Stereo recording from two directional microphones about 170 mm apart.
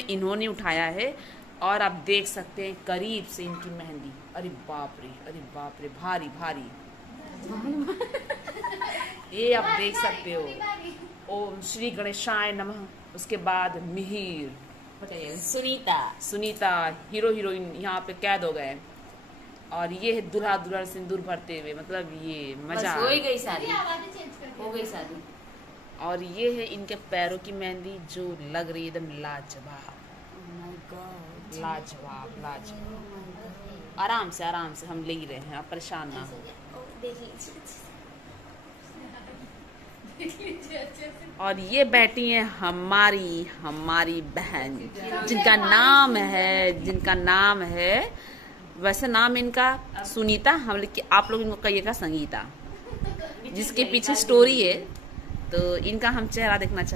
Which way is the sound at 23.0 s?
10° right (ahead or behind).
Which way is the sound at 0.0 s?
Centre (ahead or behind).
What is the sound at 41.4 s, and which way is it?
A woman's voice, 15° right (ahead or behind).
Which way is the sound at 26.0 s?
Centre (ahead or behind).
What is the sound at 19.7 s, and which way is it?
A woman's voice, 5° left (ahead or behind).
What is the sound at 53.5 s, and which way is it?
A woman's voice, 25° right (ahead or behind).